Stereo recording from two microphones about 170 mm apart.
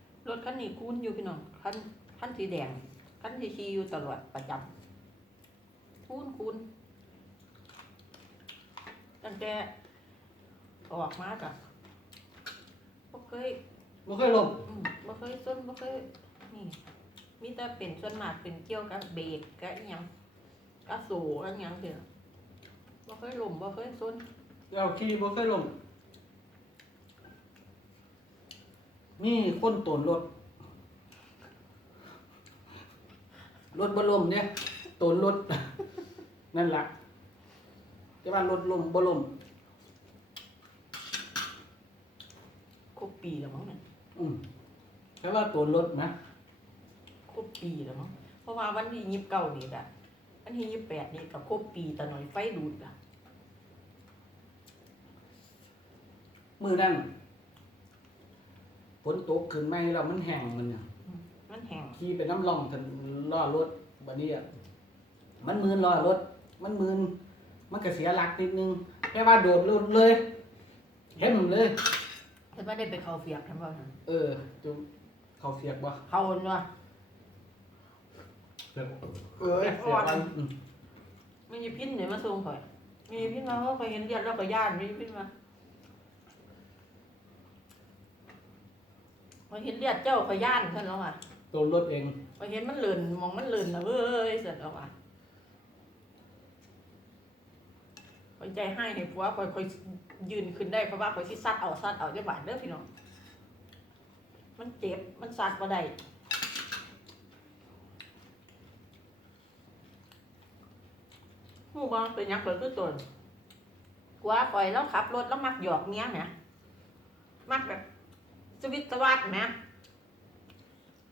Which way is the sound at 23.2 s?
Centre (ahead or behind).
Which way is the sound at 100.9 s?
5° left (ahead or behind).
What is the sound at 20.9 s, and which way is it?
A woman's voice, centre (ahead or behind).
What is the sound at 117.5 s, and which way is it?
Speech, centre (ahead or behind).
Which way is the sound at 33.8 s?
30° left (ahead or behind).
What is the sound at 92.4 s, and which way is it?
Speech, 5° left (ahead or behind).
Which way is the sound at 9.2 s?
Centre (ahead or behind).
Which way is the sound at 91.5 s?
25° left (ahead or behind).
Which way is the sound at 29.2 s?
30° left (ahead or behind).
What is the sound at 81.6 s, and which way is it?
Speech, 5° left (ahead or behind).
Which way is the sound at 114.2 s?
Centre (ahead or behind).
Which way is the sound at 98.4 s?
Centre (ahead or behind).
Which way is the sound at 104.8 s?
5° left (ahead or behind).